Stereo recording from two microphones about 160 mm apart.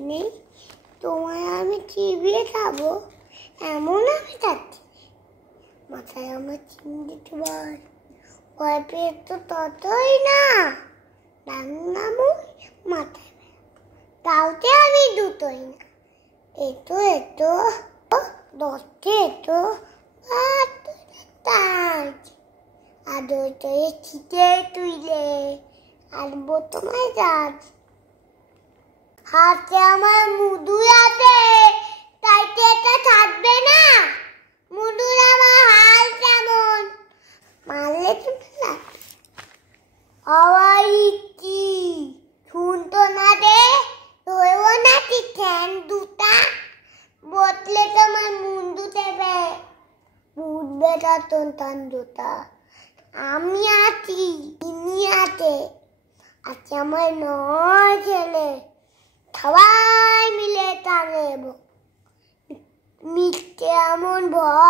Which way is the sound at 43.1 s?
20° left (ahead or behind).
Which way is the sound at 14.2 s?
15° left (ahead or behind).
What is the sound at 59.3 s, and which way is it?
Child singing, 20° left (ahead or behind).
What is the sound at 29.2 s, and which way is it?
Child singing, 20° left (ahead or behind).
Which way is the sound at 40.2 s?
20° left (ahead or behind).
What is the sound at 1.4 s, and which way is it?
Child singing, 15° left (ahead or behind).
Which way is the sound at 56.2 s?
20° left (ahead or behind).